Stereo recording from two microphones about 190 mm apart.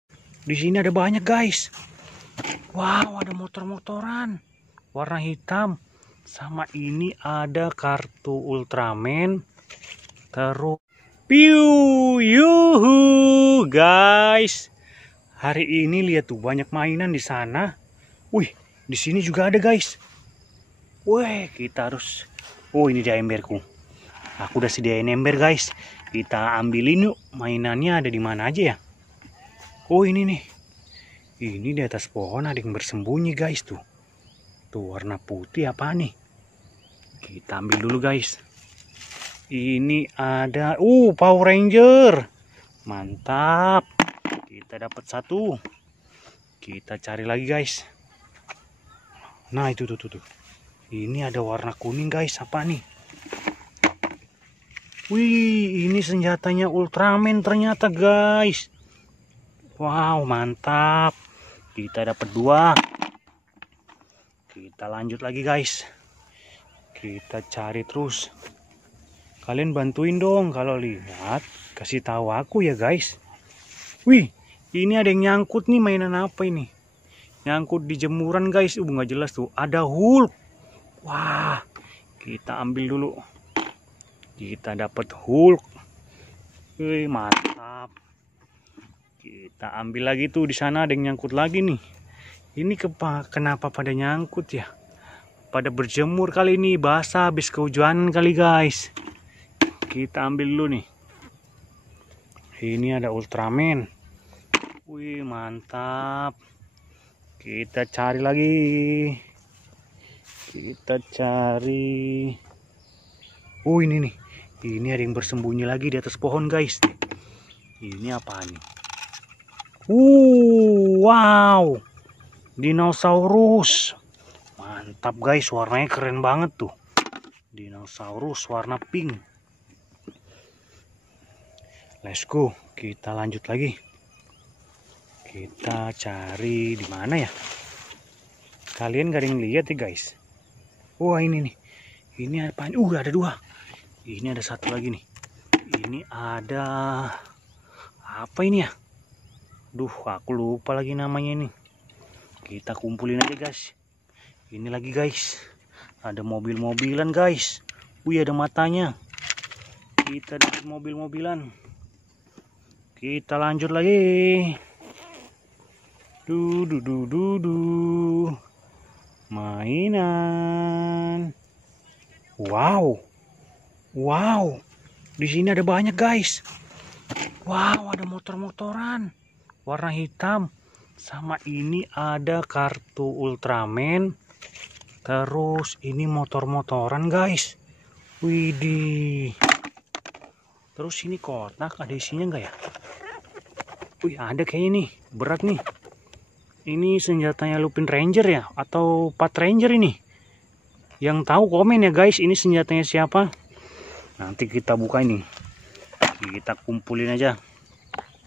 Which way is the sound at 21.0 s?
5° right (ahead or behind).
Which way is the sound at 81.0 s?
10° right (ahead or behind).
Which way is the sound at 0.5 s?
5° right (ahead or behind).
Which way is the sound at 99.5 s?
20° right (ahead or behind).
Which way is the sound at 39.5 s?
Centre (ahead or behind).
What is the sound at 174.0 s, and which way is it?
Speech, 5° right (ahead or behind).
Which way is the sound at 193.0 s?
Centre (ahead or behind).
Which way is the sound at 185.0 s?
Centre (ahead or behind).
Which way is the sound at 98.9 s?
35° right (ahead or behind).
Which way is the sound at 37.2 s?
10° right (ahead or behind).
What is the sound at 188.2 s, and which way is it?
Speech, 10° right (ahead or behind).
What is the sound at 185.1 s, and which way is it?
Speech, centre (ahead or behind).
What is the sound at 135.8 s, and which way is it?
Speech, 5° left (ahead or behind).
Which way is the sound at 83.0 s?
20° right (ahead or behind).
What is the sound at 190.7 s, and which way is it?
Speech, centre (ahead or behind).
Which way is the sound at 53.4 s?
50° right (ahead or behind).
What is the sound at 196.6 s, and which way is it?
Speech, 10° right (ahead or behind).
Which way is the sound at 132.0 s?
Centre (ahead or behind).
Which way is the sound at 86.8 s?
5° right (ahead or behind).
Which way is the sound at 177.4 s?
5° right (ahead or behind).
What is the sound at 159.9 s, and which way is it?
Speech, centre (ahead or behind).